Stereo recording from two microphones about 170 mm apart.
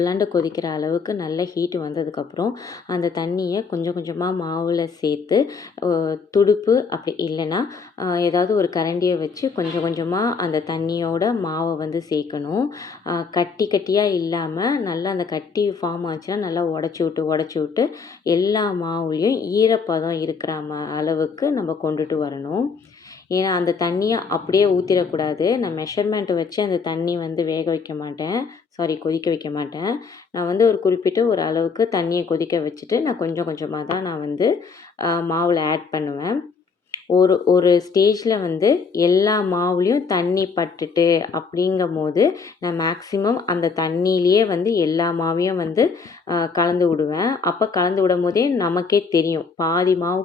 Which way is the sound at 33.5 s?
20° left (ahead or behind).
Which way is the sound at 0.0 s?
20° left (ahead or behind).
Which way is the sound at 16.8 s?
20° left (ahead or behind).